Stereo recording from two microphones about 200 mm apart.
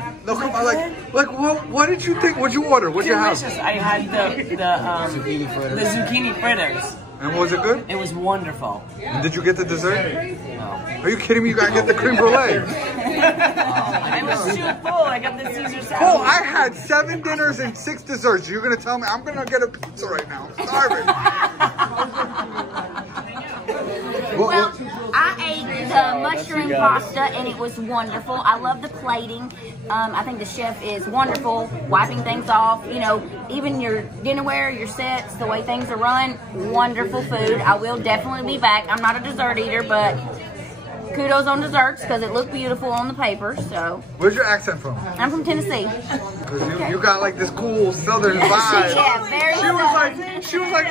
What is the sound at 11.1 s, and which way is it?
A man's voice, 10° right (ahead or behind).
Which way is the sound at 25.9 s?
5° right (ahead or behind).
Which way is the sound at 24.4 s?
10° right (ahead or behind).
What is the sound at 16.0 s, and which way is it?
A man's voice, 10° right (ahead or behind).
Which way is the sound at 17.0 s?
15° right (ahead or behind).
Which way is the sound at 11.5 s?
Centre (ahead or behind).